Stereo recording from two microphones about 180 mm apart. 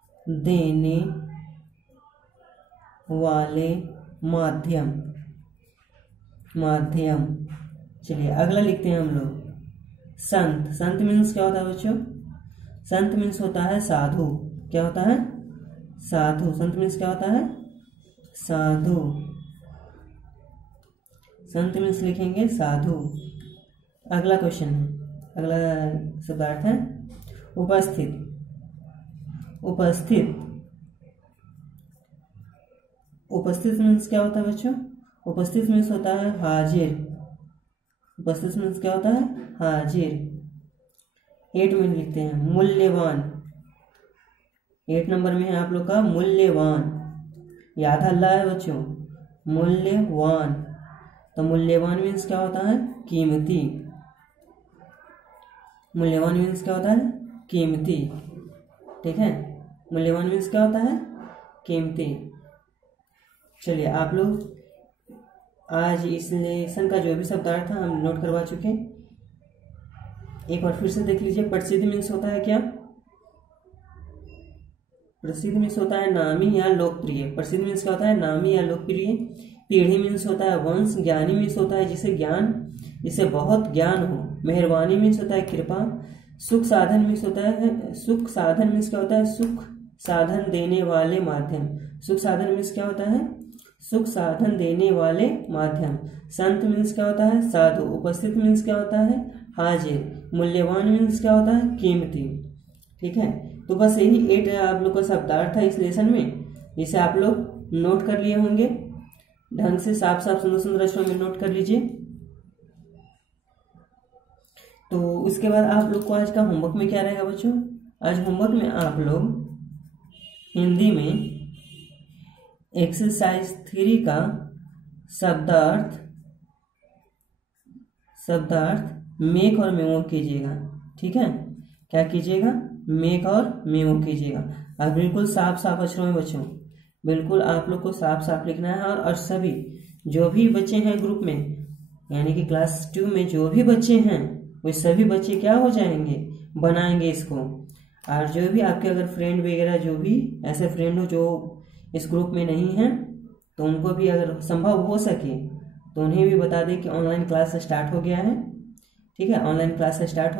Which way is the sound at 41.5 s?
35° left (ahead or behind).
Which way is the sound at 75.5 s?
25° left (ahead or behind).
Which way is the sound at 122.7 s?
30° left (ahead or behind).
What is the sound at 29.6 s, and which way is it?
Speech, 35° left (ahead or behind).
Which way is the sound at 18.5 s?
30° left (ahead or behind).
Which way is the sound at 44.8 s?
35° left (ahead or behind).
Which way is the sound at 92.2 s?
30° left (ahead or behind).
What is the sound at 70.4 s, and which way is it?
Speech, 25° left (ahead or behind).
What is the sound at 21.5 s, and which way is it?
A woman's voice, 30° left (ahead or behind).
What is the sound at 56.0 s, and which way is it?
Speech, 30° left (ahead or behind).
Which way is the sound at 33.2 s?
35° left (ahead or behind).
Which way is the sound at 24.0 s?
35° left (ahead or behind).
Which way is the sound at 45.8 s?
30° left (ahead or behind).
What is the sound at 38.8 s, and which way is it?
Speech, 30° left (ahead or behind).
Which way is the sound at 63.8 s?
25° left (ahead or behind).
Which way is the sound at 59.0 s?
30° left (ahead or behind).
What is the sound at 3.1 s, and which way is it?
A woman's voice, 30° left (ahead or behind).